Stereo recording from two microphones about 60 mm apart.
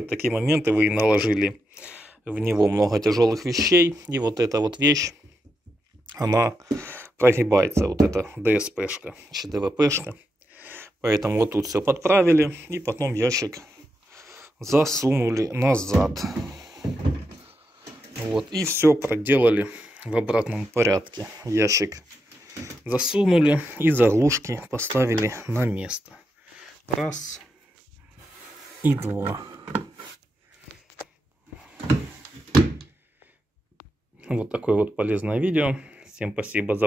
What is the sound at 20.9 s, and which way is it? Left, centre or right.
Speech, right.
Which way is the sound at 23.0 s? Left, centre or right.
Centre.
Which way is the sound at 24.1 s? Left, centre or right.
Right.